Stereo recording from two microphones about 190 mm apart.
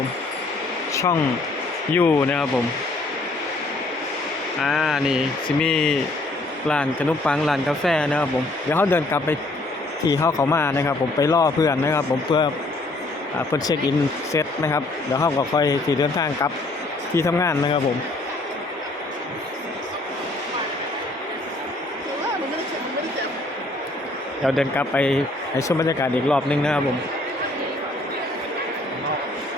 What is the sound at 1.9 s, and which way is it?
A man's voice, 10° left (ahead or behind).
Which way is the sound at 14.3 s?
15° left (ahead or behind).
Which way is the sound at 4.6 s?
Centre (ahead or behind).